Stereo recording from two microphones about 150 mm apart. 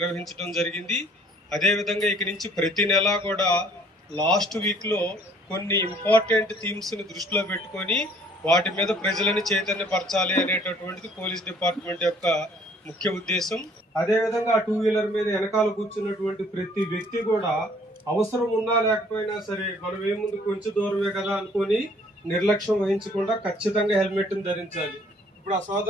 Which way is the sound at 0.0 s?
5° left (ahead or behind).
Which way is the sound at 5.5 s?
15° left (ahead or behind).